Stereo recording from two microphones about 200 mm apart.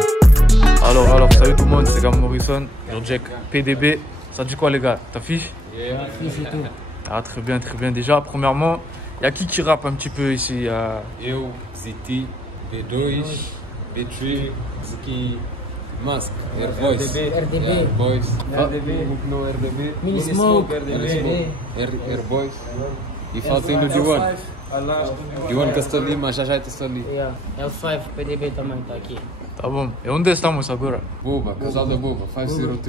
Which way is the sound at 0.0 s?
Centre (ahead or behind).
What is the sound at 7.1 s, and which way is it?
A man's voice, 10° right (ahead or behind).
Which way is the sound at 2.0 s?
10° right (ahead or behind).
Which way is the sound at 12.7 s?
45° right (ahead or behind).